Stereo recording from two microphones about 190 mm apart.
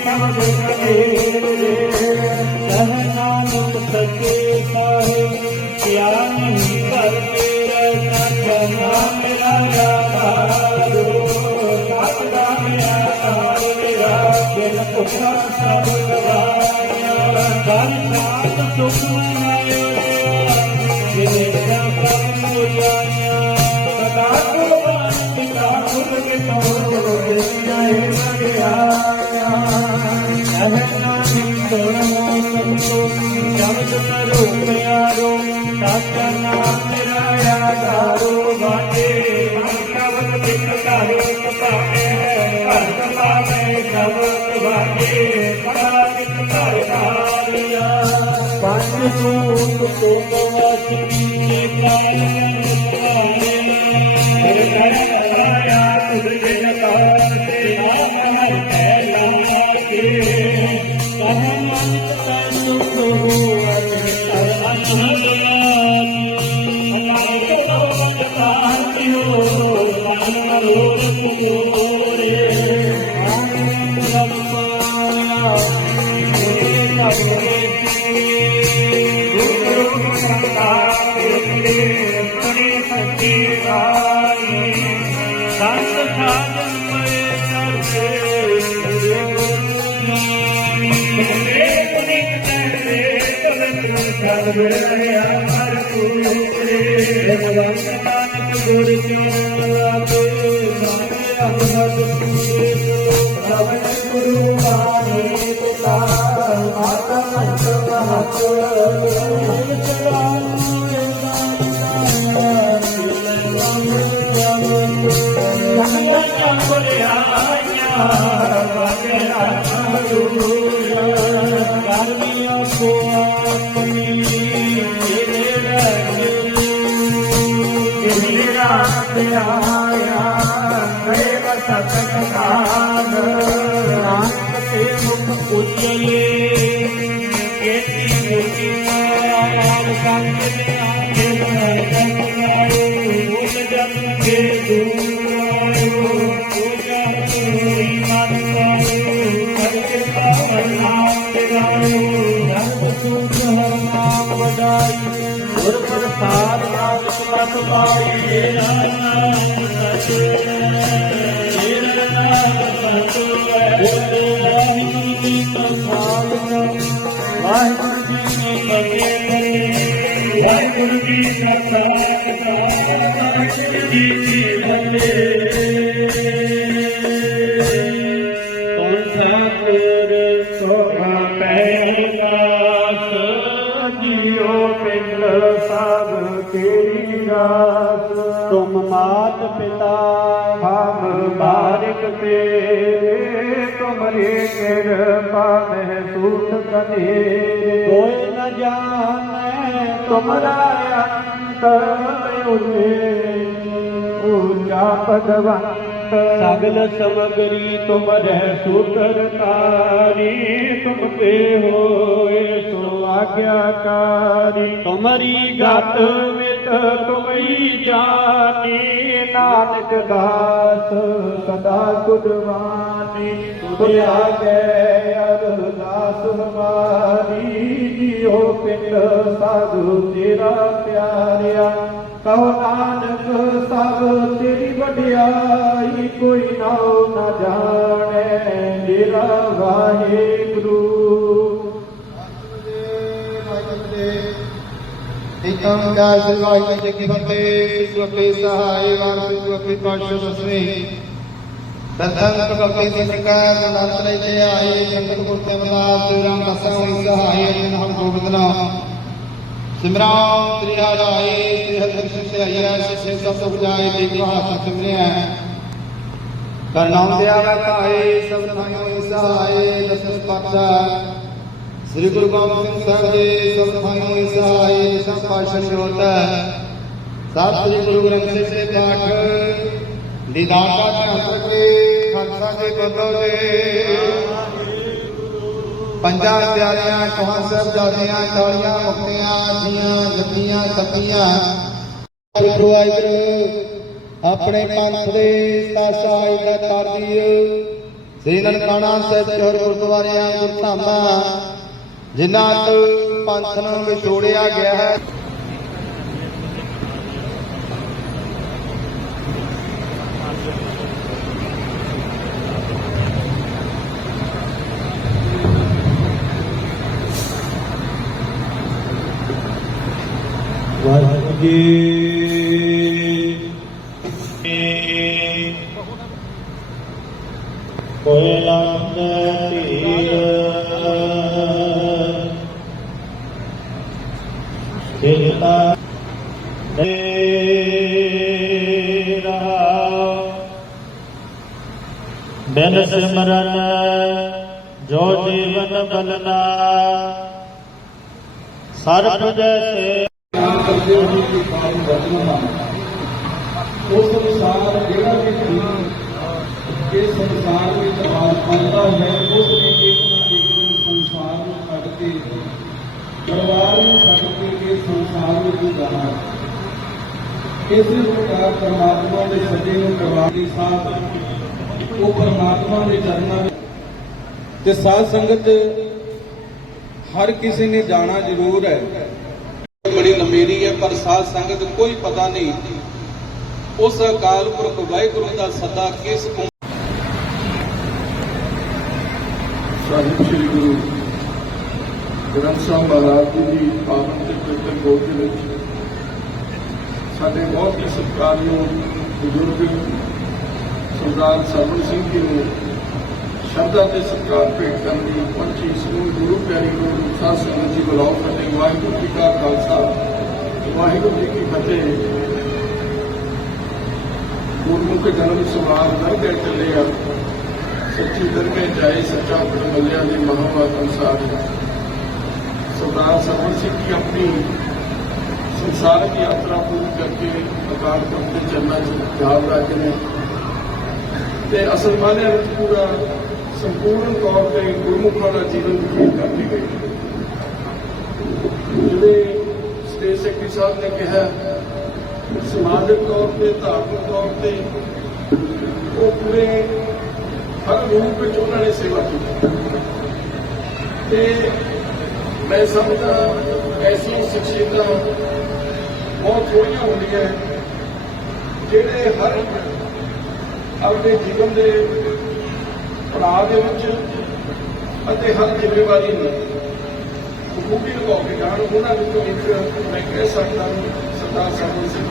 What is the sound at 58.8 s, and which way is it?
Music, 40° left (ahead or behind).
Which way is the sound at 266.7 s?
20° left (ahead or behind).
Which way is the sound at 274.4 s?
25° right (ahead or behind).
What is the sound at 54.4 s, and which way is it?
Music, 50° left (ahead or behind).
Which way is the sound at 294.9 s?
20° left (ahead or behind).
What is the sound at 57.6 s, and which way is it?
Chant, 45° left (ahead or behind).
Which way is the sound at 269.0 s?
15° right (ahead or behind).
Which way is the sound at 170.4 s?
60° right (ahead or behind).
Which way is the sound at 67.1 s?
35° left (ahead or behind).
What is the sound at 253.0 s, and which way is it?
Mantra, 20° left (ahead or behind).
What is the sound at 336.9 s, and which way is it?
Mantra, 10° left (ahead or behind).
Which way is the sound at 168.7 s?
40° right (ahead or behind).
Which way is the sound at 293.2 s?
40° left (ahead or behind).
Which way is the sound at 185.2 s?
5° left (ahead or behind).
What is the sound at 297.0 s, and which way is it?
A man's voice, 20° left (ahead or behind).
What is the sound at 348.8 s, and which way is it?
A man's voice, 5° left (ahead or behind).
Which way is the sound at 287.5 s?
15° right (ahead or behind).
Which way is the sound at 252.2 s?
5° left (ahead or behind).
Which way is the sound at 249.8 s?
Centre (ahead or behind).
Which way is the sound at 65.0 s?
35° left (ahead or behind).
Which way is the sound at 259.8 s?
35° left (ahead or behind).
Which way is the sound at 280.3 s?
35° left (ahead or behind).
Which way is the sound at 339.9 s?
10° left (ahead or behind).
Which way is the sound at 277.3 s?
25° left (ahead or behind).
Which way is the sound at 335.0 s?
15° left (ahead or behind).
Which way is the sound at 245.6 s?
20° right (ahead or behind).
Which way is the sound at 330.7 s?
25° left (ahead or behind).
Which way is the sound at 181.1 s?
50° right (ahead or behind).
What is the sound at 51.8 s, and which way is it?
Music, 40° left (ahead or behind).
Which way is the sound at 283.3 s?
10° left (ahead or behind).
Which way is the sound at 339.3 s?
10° left (ahead or behind).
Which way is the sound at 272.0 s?
25° right (ahead or behind).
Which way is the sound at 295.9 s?
40° left (ahead or behind).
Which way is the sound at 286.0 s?
15° right (ahead or behind).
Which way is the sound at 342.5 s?
10° right (ahead or behind).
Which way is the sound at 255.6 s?
45° left (ahead or behind).